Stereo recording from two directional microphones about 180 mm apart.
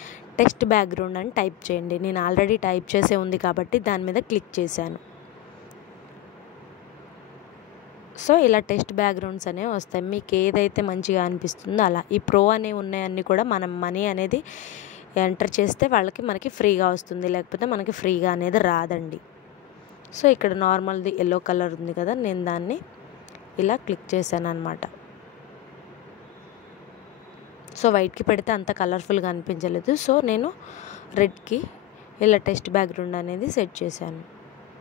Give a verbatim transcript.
Test background అని type చేయండి. నేను ఆల్రెడీ టైప్ చేసే ఉంది కాబట్టి దాని మీద క్లిక్ చేశాను. సో ఇలా టెస్ట్ బ్యాక్గ్రౌండ్స్ అనేవి వస్తాయి. మీకు ఏదైతే మంచిగా అనిపిస్తుందో అలా. ఈ ప్రో అనేవి ఉన్నాయన్నీ కూడా మనం మనీ అనేది ఎంటర్ చేస్తే వాళ్ళకి మనకి ఫ్రీగా వస్తుంది, లేకపోతే మనకి ఫ్రీగా అనేది రాదండి. సో ఇక్కడ నార్మల్ది ఎల్లో కలర్ ఉంది కదా, నేను దాన్ని ఇలా క్లిక్ చేశాను అనమాట. సో వైట్కి పెడితే అంత కలర్ఫుల్గా అనిపించలేదు. సో నేను రెడ్కి ఇలా టెస్ట్ బ్యాక్గ్రౌండ్ అనేది సెట్ చేశాను.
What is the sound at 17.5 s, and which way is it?
A woman's voice, 45° left (ahead or behind).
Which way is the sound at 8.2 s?
45° left (ahead or behind).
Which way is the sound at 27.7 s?
40° left (ahead or behind).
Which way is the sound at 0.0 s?
45° left (ahead or behind).